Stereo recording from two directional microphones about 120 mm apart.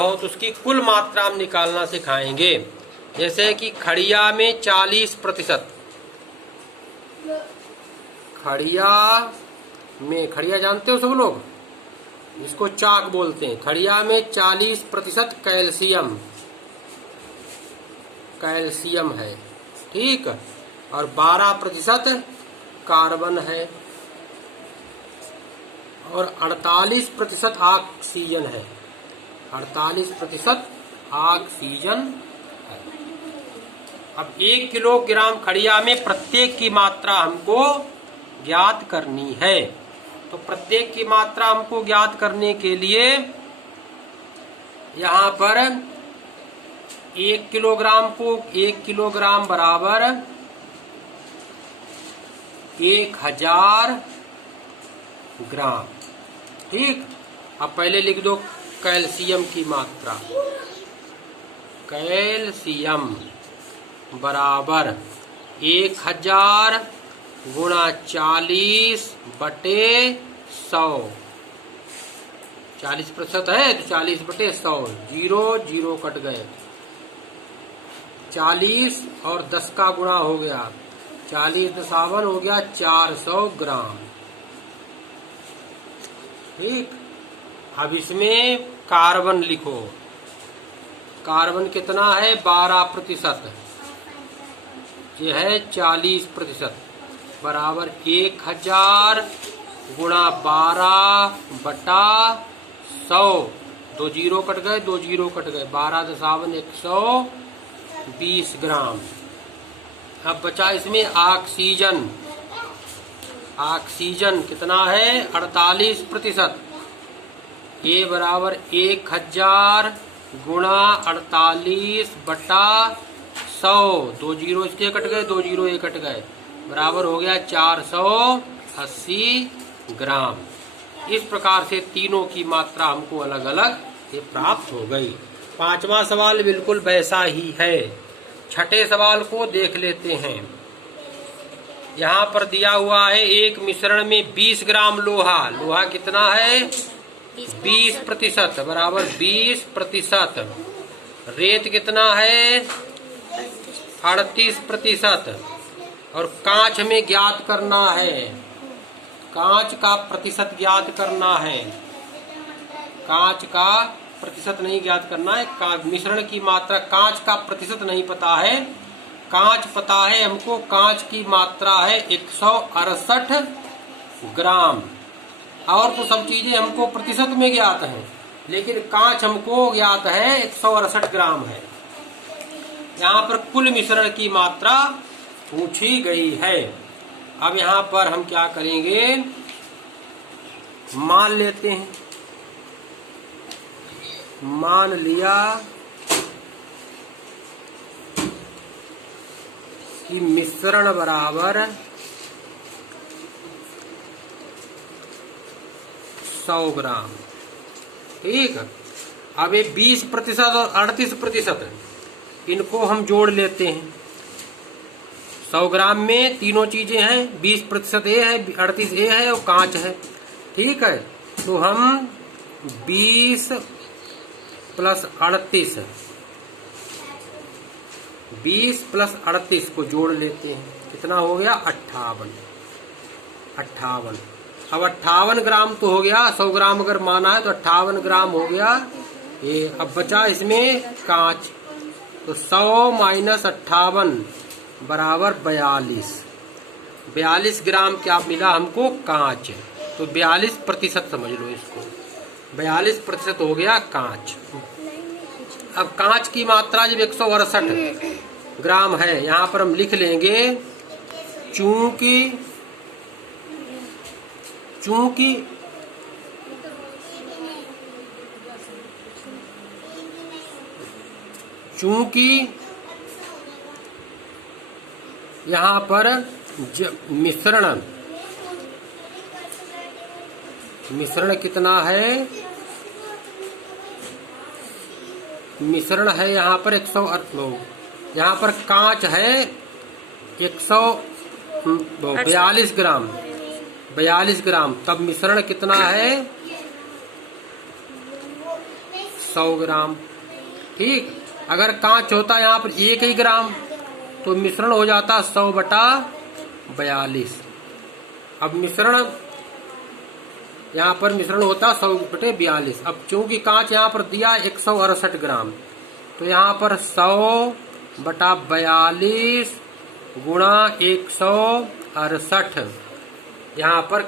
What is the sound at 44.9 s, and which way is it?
A man's voice, 20° right (ahead or behind).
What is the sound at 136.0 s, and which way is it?
Speech, 25° right (ahead or behind).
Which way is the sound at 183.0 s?
35° right (ahead or behind).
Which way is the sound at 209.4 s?
20° right (ahead or behind).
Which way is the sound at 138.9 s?
15° left (ahead or behind).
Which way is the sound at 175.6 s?
45° right (ahead or behind).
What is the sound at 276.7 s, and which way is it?
Speech, 30° right (ahead or behind).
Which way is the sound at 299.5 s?
20° right (ahead or behind).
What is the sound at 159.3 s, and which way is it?
Speech, 40° right (ahead or behind).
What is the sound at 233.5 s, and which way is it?
Speech, 25° right (ahead or behind).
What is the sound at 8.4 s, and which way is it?
A man's voice, 25° right (ahead or behind).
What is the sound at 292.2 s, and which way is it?
Speech, 25° right (ahead or behind).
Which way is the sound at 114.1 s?
5° right (ahead or behind).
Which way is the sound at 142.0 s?
15° left (ahead or behind).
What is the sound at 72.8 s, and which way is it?
Speech, 5° right (ahead or behind).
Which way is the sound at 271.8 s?
35° right (ahead or behind).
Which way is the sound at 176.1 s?
35° right (ahead or behind).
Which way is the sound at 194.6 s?
25° right (ahead or behind).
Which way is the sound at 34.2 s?
20° right (ahead or behind).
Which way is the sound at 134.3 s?
25° right (ahead or behind).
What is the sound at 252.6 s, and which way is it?
A man's voice, 15° right (ahead or behind).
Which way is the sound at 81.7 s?
25° right (ahead or behind).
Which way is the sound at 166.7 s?
25° right (ahead or behind).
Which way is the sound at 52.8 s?
20° right (ahead or behind).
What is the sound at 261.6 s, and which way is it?
Speech, 25° right (ahead or behind).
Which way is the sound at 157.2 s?
20° right (ahead or behind).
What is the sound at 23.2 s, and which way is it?
Speech, 30° right (ahead or behind).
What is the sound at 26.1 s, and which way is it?
A man's voice, 30° right (ahead or behind).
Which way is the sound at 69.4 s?
5° right (ahead or behind).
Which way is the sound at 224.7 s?
20° right (ahead or behind).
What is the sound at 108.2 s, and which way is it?
Speech, 15° right (ahead or behind).